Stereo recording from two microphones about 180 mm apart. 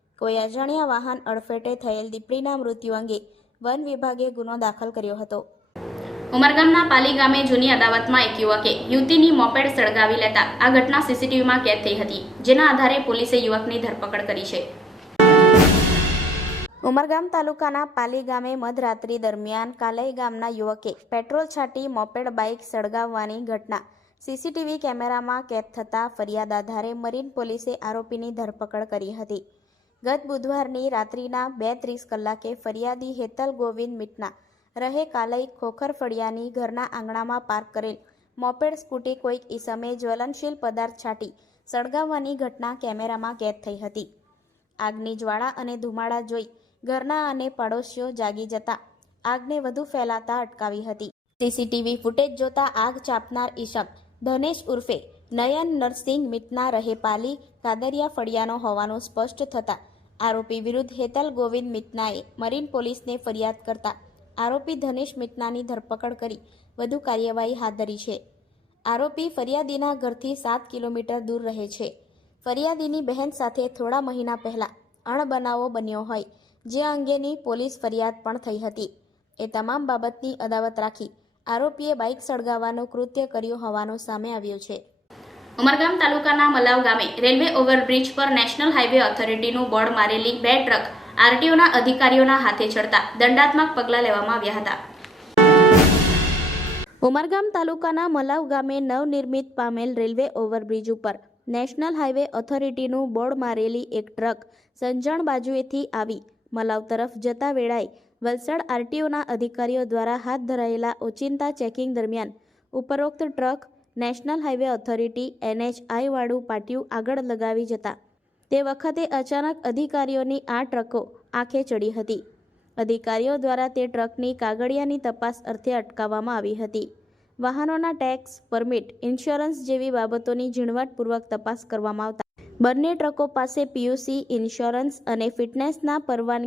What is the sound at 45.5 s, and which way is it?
A woman's voice, 20° left (ahead or behind).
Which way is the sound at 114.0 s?
Centre (ahead or behind).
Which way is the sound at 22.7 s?
20° left (ahead or behind).